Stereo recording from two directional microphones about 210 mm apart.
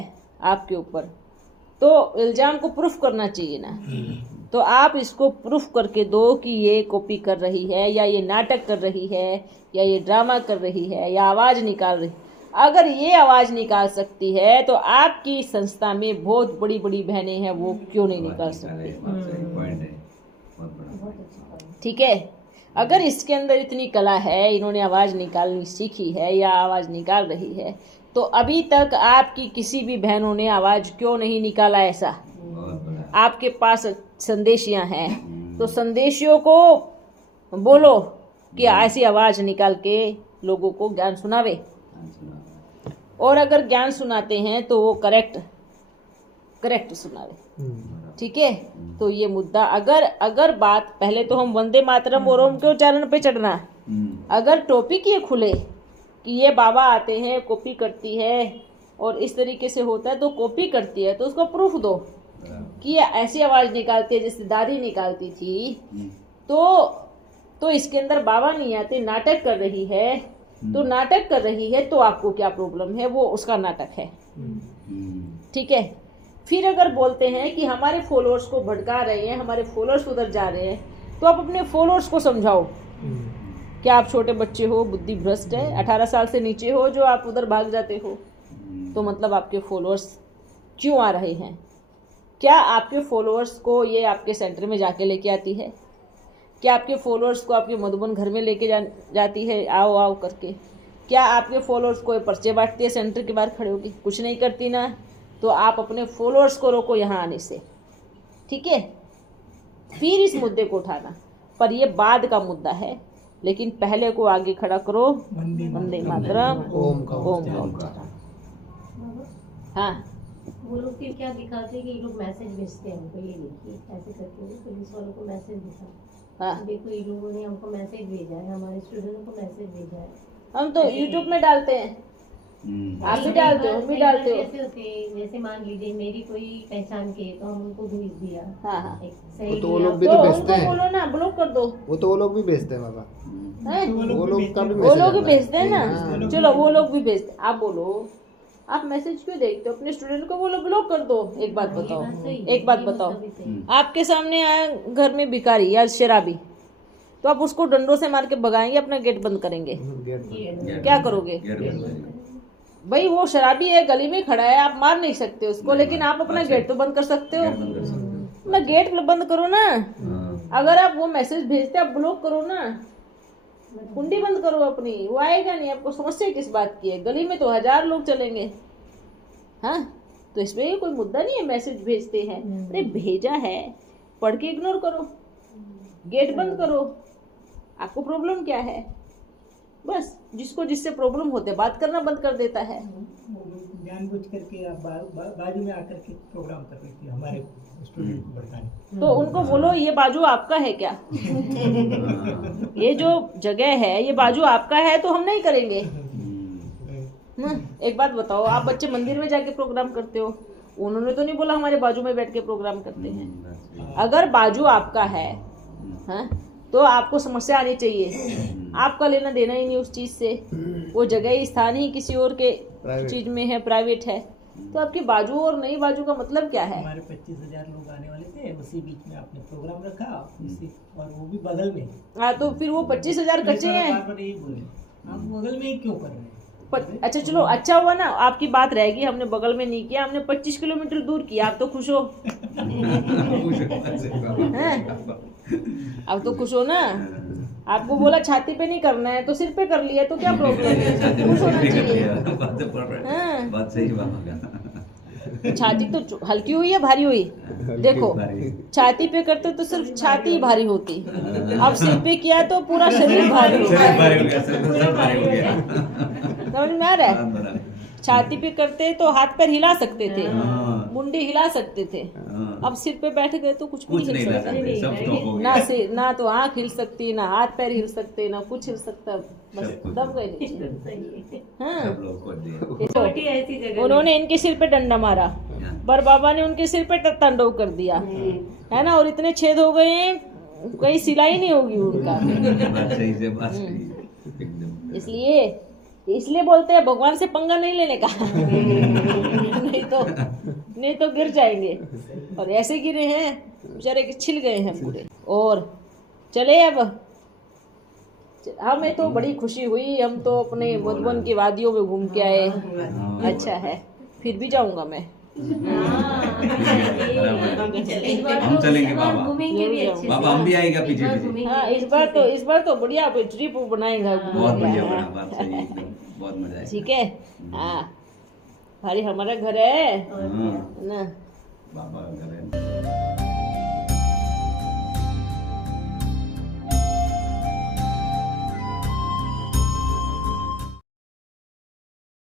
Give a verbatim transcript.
आपके ऊपर, तो इल्जाम को प्रूफ करना चाहिए ना। तो आप इसको प्रूफ करके दो कि ये कॉपी कर रही है, या ये नाटक कर रही है, या ये ड्रामा कर रही है, या आवाज़ निकाल रही। अगर ये आवाज़ निकाल सकती है तो आपकी संस्था में बहुत बड़ी बड़ी बहनें हैं, वो क्यों नहीं निकाल सकती? ठीक है, अगर इसके अंदर इतनी कला है, इन्होंने आवाज़ निकालनी सीखी है या आवाज़ निकाल रही है, तो अभी तक आपकी किसी भी बहनों ने आवाज़ क्यों नहीं निकाला? ऐसा आपके पास संदेशियां हैं, तो संदेशियों को बोलो कि ऐसी आवाज़ निकाल के लोगों को ज्ञान सुनावे। और अगर ज्ञान सुनाते हैं तो वो करेक्ट करेक्ट सुनावे। ठीक है, तो ये मुद्दा अगर अगर बात पहले तो हम वंदे मातरम और ओम के उच्चारण पे चढ़ना। अगर टॉपिक ये खुले कि ये बाबा आते हैं, कॉपी करती है और इस तरीके से होता है, तो कॉपी करती है, तो उसको प्रूफ दो कि ये ऐसी आवाज़ निकालती है जैसे दादी निकालती थी, तो तो इसके अंदर बाबा नहीं आते, नाटक कर रही है। तो नाटक कर रही है तो आपको क्या प्रॉब्लम है? वो उसका नाटक है। ठीक है, फिर अगर बोलते हैं कि हमारे फॉलोअर्स को भड़का रहे हैं, हमारे फॉलोअर्स उधर जा रहे हैं, तो आप अपने फॉलोअर्स को समझाओ कि आप छोटे बच्चे हो, बुद्धि भ्रष्ट है, अठारह साल से नीचे हो, जो आप उधर भाग जाते हो। तो मतलब आपके फॉलोअर्स क्यों आ रहे हैं? क्या आपके फॉलोअर्स को ये आपके सेंटर में जाके लेके आती है? क्या आपके फॉलोअर्स को आपके मधुबन घर में लेके जा जाती है आओ आओ करके? क्या आपके फॉलोअर्स को पर्चे बांटती है सेंटर के बाहर खड़े होगी? कुछ नहीं करती ना। तो आप अपने फॉलोअर्स को रोको यहाँ आने से। ठीक है, फिर इस मुद्दे को उठाना, पर ये बाद का मुद्दा है, लेकिन पहले को आगे खड़ा करो। वंदे मातरम, ओम का उच्चारण। हाँ, वो लोग फिर क्या दिखाते हैं कि ये लोग मैसेज भेजते हैं हमको, ये देखिए ऐसे करके पुलिस वालों को मैसेज भेजा। हाँ, देखो ये लोगों ने हमको मैसेज भेजा है, हमारे स्टूडेंटों को मैसेज भेजा है। हम तो यूट्यूब में डालते हैं, आप भी डालते हो, हम भी डालते हो। कैसे होते हैं, जैसे मान लीजिए मेरी कोई पहचान के, तो हम उनको भेज दिया। हाँ हाँ, सही। तो वो लोग भी तो भेजते हैं, बोलो ना, ब्लॉक कर दो। वो तो वो लोग भी भेजते हैं बाबा, वो लोग का भी वो लोग भी भेजते हैं ना। चलो वो लोग भी भेजते। आप बोलो, आप मैसेज क्यों देखते हो? अपने स्टूडेंट को बोलो ब्लॉक कर दो। एक बात बताओ, एक बात बताओ, आपके सामने आया घर में भिखारी या शराबी, तो आप उसको डंडों से मार के भगाएंगे, अपना गेट बंद करेंगे? क्या करोगे भाई? वो शराबी है, गली में खड़ा है, आप मार नहीं सकते उसको, लेकिन आप अपना गेट तो बंद कर सकते हो ना। गेट बंद करो ना। अगर आप वो मैसेज भेजते आप ब्लॉक करो ना। कुंडी बंद करो अपनी, वो आएगा नहीं। आपको समस्या किस बात की है? गली में तो हजार लोग चलेंगे। हाँ, तो इसमें कोई मुद्दा नहीं है। मैसेज भेजते हैं, अरे भेजा है, पढ़ के इग्नोर करो, गेट बंद करो। आपको प्रॉब्लम क्या है? बस जिसको जिससे प्रॉब्लम होते बात करना बंद कर देता है। जानबूझ करके बा, बा, बाजू में आकर के प्रोग्राम कर रही थी हमारे स्टूडेंट को भड़काने। तो उनको बोलो ये बाजू आपका है क्या? ये जो जगह है ये बाजू आपका है तो हम नहीं करेंगे। एक बात बताओ, आप बच्चे मंदिर में जाके प्रोग्राम करते हो, उन्होंने तो नहीं बोला हमारे बाजू में बैठ के प्रोग्राम करते हैं। अगर बाजू आपका है, है तो आपको समस्या आनी चाहिए। आपका लेना देना ही नहीं उस चीज से, वो जगह स्थान ही किसी और के चीज में है, प्राइवेट है। तो आपकी बाजू और नई बाजू का मतलब क्या है? हमारे पच्चीस हजार लोग आने वाले थे, उसी बीच में आपने प्रोग्राम रखा और वो भी बगल में। हाँ, तो फिर वो पच्चीस हजार कच्चे हैं। आप बगल में क्यों कर रहे हैं? अच्छा चलो, अच्छा हुआ ना, आपकी बात रहेगी। हमने बगल में नहीं किया, हमने पच्चीस किलोमीटर दूर किया। आप तो खुश हो? अब तो खुश हो ना? आपको बोला छाती पे नहीं करना है तो सिर पे कर लिया, तो क्या प्रॉब्लम है? खुश होना चाहिए। बात सही बात। छाती तो हल्की हुई या भारी हुई? देखो, छाती पे करते तो सिर्फ छाती भारी होती, अब सिर पे किया तो पूरा शरीर भारी हो गया। समझ में आ रहा है? छाती पे करते तो हाथ पैर हिला सकते थे, मुंडी हिला सकते थे। अब सिर पे बैठ गए तो कुछ भी नहीं हिल सकता, ना सिर, ना तो आँख हिल सकती, ना हाथ पैर हिल सकते, ना कुछ हिल सकता, बस दब गए। हाँ, उन्होंने इनके सिर पे डंडा मारा, पर बाबा ने उनके सिर पे तांडव कर दिया, है ना। और इतने छेद हो गए हैं, कहीं सिलाई नहीं होगी उनका। इसलिए इसलिए बोलते हैं भगवान से पंगा नहीं लेने का। नहीं तो नहीं तो गिर जाएंगे, और ऐसे गिरे हैं बेचारे के, छिल गए हैं पूरे। और चले अब, हमें तो बड़ी खुशी हुई, हम तो अपने मधुबन की वादियों में घूम के आए। अच्छा है, फिर भी जाऊंगा मैं। हम चलेंगे बाबा, घूमेंगे भी अच्छे से। बाबा हम भी आएगा पीछे पीछे। हाँ, इस बार तो इस बार तो बढ़िया ट्रिप बनाएगा। बहुत बढ़िया बना, बात सही है, बहुत मजा आएगा। ठीक है। हाँ, भारी हमारा घर है ना, बाबा का घर है।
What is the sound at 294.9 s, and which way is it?
A woman's voice, 25° right (ahead or behind).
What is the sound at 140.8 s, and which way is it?
A woman's voice, 15° right (ahead or behind).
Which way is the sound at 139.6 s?
25° left (ahead or behind).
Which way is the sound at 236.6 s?
15° right (ahead or behind).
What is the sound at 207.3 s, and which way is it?
A woman's voice, 20° right (ahead or behind).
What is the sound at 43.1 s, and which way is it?
A woman's voice, 15° right (ahead or behind).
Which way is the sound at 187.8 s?
10° right (ahead or behind).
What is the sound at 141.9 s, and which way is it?
A woman's voice, 25° left (ahead or behind).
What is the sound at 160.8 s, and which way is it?
A woman's voice, 15° right (ahead or behind).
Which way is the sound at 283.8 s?
30° right (ahead or behind).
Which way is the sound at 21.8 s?
15° right (ahead or behind).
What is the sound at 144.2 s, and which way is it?
A woman's voice, 25° left (ahead or behind).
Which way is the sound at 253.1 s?
20° right (ahead or behind).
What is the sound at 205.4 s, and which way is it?
Speech, 15° right (ahead or behind).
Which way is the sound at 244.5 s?
15° right (ahead or behind).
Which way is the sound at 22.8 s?
15° right (ahead or behind).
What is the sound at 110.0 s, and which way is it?
Speech, 20° right (ahead or behind).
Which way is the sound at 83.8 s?
20° right (ahead or behind).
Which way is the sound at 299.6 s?
25° right (ahead or behind).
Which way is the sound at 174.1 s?
15° right (ahead or behind).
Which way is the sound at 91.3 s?
20° right (ahead or behind).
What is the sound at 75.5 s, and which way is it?
A woman's voice, 20° right (ahead or behind).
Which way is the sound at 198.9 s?
20° right (ahead or behind).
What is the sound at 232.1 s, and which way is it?
A woman's voice, 15° right (ahead or behind).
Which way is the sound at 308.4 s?
15° right (ahead or behind).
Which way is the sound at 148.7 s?
15° right (ahead or behind).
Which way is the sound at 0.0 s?
15° right (ahead or behind).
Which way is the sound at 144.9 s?
20° right (ahead or behind).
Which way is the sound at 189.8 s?
10° right (ahead or behind).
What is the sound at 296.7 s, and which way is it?
A woman's voice, 20° right (ahead or behind).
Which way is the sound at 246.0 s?
20° right (ahead or behind).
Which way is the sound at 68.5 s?
15° right (ahead or behind).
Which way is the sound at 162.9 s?
15° right (ahead or behind).